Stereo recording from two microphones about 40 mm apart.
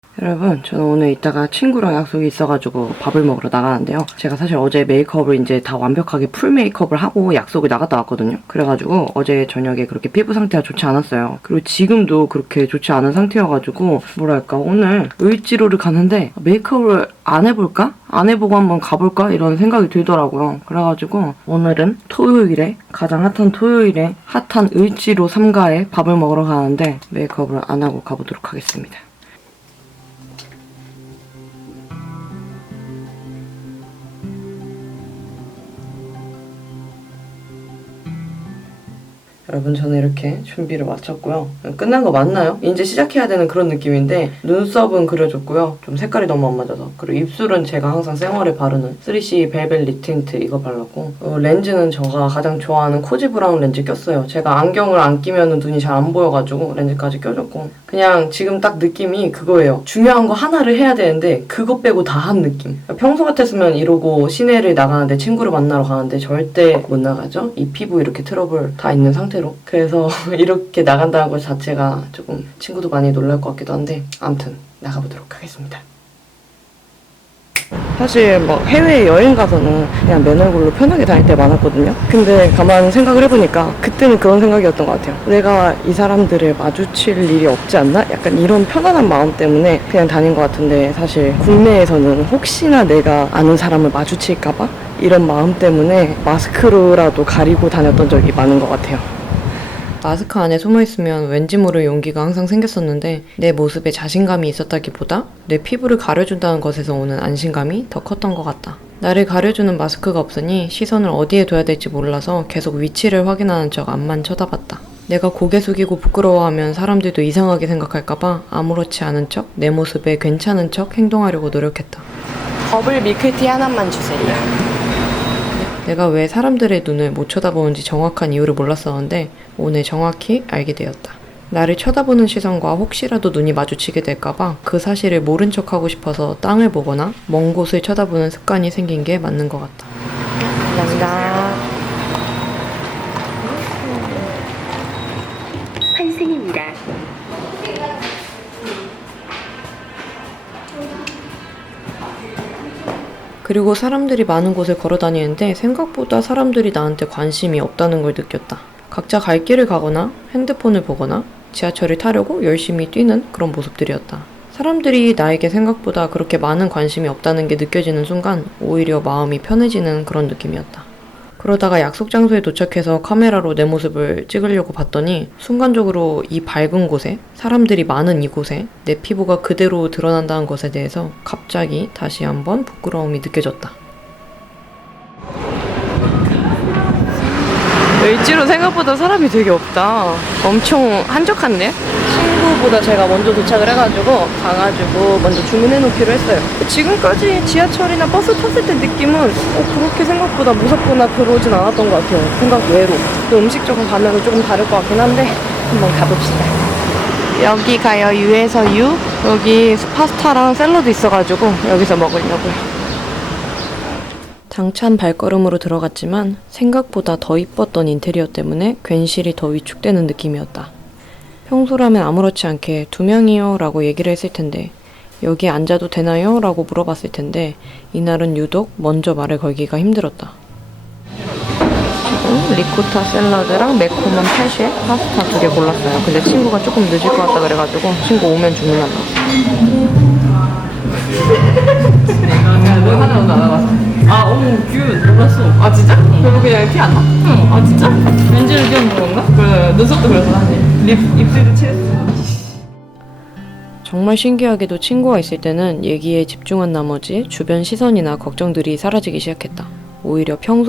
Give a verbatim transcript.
여러분, 저는 오늘 이따가 친구랑 약속이 있어가지고 밥을 먹으러 나가는데요. 제가 사실 어제 메이크업을 이제 다 완벽하게 풀 메이크업을 하고 약속을 나갔다 왔거든요. 그래가지고 어제 저녁에 그렇게 피부 상태가 좋지 않았어요. 그리고 지금도 그렇게 좋지 않은 상태여가지고 뭐랄까, 오늘 을지로를 가는데 메이크업을 안 해볼까? 안 해보고 한번 가볼까? 이런 생각이 들더라고요. 그래가지고 오늘은 토요일에, 가장 핫한 토요일에 핫한 을지로 삼가에 밥을 먹으러 가는데 메이크업을 안 하고 가보도록 하겠습니다. 여러분, 저는 이렇게 준비를 마쳤고요. 끝난 거 맞나요? 이제 시작해야 되는 그런 느낌인데 눈썹은 그려줬고요. 좀 색깔이 너무 안 맞아서. 그리고 입술은 제가 항상 생얼에 바르는 쓰리씨 벨벳 립 틴트 이거 발랐고, 어, 렌즈는 제가 가장 좋아하는 코지 브라운 렌즈 꼈어요. 제가 안경을 안 끼면 눈이 잘 안 보여가지고 렌즈까지 껴줬고, 그냥 지금 딱 느낌이 그거예요. 중요한 거 하나를 해야 되는데 그거 빼고 다 한 느낌. 평소 같았으면 이러고 시내를 나가는데, 친구를 만나러 가는데 절대 못 나가죠. 이 피부 이렇게 트러블 다 있는 상태로. 그래서 이렇게 나간다는 것 자체가 조금 친구도 많이 놀랄 것 같기도 한데, 아무튼 나가보도록 하겠습니다. 사실 막 해외 여행 가서는 그냥 맨 얼굴로 편하게 다닐 때 많았거든요. 근데 가만히 생각을 해보니까 그때는 그런 생각이었던 것 같아요. 내가 이 사람들을 마주칠 일이 없지 않나? 약간 이런 편안한 마음 때문에 그냥 다닌 것 같은데, 사실 국내에서는 혹시나 내가 아는 사람을 마주칠까봐 이런 마음 때문에 마스크로라도 가리고 다녔던 적이 많은 것 같아요. 마스크 안에 숨어있으면 왠지 모를 용기가 항상 생겼었는데, 내 모습에 자신감이 있었다기보다 내 피부를 가려준다는 것에서 오는 안심감이 더 컸던 것 같다. 나를 가려주는 마스크가 없으니 시선을 어디에 둬야 될지 몰라서 계속 위치를 확인하는 척 앞만 쳐다봤다. 내가 고개 숙이고 부끄러워하면 사람들도 이상하게 생각할까봐 아무렇지 않은 척, 내 모습에 괜찮은 척 행동하려고 노력했다. 버블 밀크티 하나만 주세요. 내가 왜 사람들의 눈을 못 쳐다보는지 정확한 이유를 몰랐었는데 오늘 정확히 알게 되었다. 나를 쳐다보는 시선과 혹시라도 눈이 마주치게 될까봐 그 사실을 모른 척하고 싶어서 땅을 보거나 먼 곳을 쳐다보는 습관이 생긴 게 맞는 것 같다. 감사합니다. 환승입니다. 그리고 사람들이 많은 곳을 걸어다니는데 생각보다 사람들이 나한테 관심이 없다는 걸 느꼈다. 각자 갈 길을 가거나 핸드폰을 보거나 지하철을 타려고 열심히 뛰는 그런 모습들이었다. 사람들이 나에게 생각보다 그렇게 많은 관심이 없다는 게 느껴지는 순간 오히려 마음이 편해지는 그런 느낌이었다. 그러다가 약속 장소에 도착해서 카메라로 내 모습을 찍으려고 봤더니 순간적으로 이 밝은 곳에, 사람들이 많은 이곳에 내 피부가 그대로 드러난다는 것에 대해서 갑자기 다시 한번 부끄러움이 느껴졌다. 을지로 생각보다 사람이 되게 없다. 엄청 한적한데? 친구보다 제가 먼저 도착을 해가지고 가가지고 먼저 주문해 놓기로 했어요. 지금까지 지하철이나 버스 탔을 때 느낌은 어, 그렇게 생각보다 무섭거나 그러진 않았던 것 같아요. 생각 외로. 또 음식점을 가면 조금 다를 것 같긴 한데 한번 가봅시다. 여기 가요. 유에서 유. 여기 파스타랑 샐러드 있어가지고 여기서 먹으려고요. 당찬 발걸음으로 들어갔지만 생각보다 더 이뻤던 인테리어 때문에 괜시리 더 위축되는 느낌이었다. 평소라면 아무렇지 않게 두 명이요 라고 얘기를 했을 텐데, 여기 앉아도 되나요? 라고 물어봤을 텐데 이날은 유독 먼저 말을 걸기가 힘들었다. 어, 리코타 샐러드랑 매콤한 패쉐 파스타 두 개 골랐어요. 근데 친구가 조금 늦을 것 같다 그래가지고 친구 오면 주문한다. 뭐 하나도 안 알아봤어. 아, 어머, 귤 몰랐어. 아, 진짜? 별로 그냥 티 안 나? 응. 아, 진짜? 렌즈를 끼운 건가? 그래, 눈썹도 그래서 하지. 립, 입술도 칠했어. 정말 신기하게도 친구가 있을 때는 얘기에 집중한 나머지 주변 시선이나 걱정들이 사라지기 시작했다. 오히려 평소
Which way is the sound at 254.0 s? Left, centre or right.
Centre.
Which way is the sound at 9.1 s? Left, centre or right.
Centre.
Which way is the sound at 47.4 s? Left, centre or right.
Centre.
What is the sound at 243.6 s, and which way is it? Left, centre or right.
Speech, centre.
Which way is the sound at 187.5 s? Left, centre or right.
Right.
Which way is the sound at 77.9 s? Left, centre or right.
Centre.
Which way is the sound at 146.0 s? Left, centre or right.
Right.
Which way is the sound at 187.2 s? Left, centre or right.
Centre.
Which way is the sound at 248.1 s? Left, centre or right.
Right.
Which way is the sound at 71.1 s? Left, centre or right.
Centre.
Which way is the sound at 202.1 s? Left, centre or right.
Left.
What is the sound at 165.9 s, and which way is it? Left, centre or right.
Speech, centre.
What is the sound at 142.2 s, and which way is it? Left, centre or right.
Vehicle, right.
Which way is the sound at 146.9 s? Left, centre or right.
Centre.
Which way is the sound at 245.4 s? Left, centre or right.
Centre.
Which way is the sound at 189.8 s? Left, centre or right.
Centre.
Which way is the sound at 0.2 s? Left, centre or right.
Centre.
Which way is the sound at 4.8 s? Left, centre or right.
Centre.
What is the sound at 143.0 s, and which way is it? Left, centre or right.
Clip-clop, centre.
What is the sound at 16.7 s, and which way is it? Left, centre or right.
Speech, right.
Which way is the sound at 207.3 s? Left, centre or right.
Centre.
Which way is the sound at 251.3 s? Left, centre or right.
Left.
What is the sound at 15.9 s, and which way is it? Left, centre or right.
Speech, centre.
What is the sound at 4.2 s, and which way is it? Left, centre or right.
Speech, centre.